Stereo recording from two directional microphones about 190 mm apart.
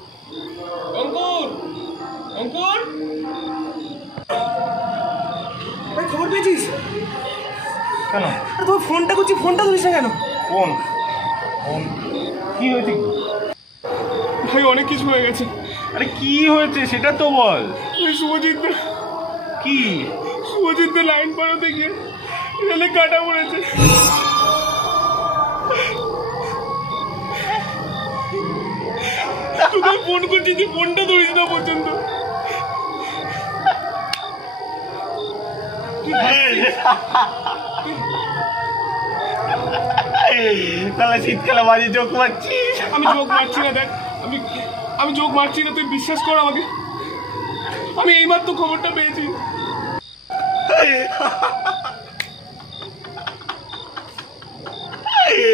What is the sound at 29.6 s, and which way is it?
Speech, centre (ahead or behind).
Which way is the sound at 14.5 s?
30° left (ahead or behind).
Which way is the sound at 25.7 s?
30° left (ahead or behind).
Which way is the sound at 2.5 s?
65° left (ahead or behind).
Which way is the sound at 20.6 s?
30° left (ahead or behind).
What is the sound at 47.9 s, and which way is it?
A man's voice, 30° left (ahead or behind).